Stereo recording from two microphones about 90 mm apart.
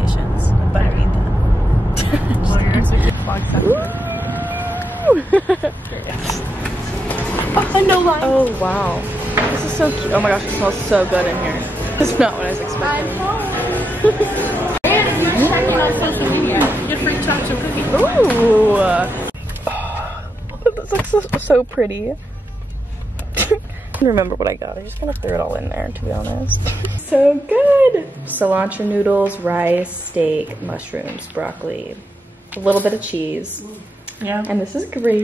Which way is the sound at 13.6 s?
20° left (ahead or behind).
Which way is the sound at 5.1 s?
20° right (ahead or behind).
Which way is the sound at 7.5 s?
15° left (ahead or behind).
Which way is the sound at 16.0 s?
20° left (ahead or behind).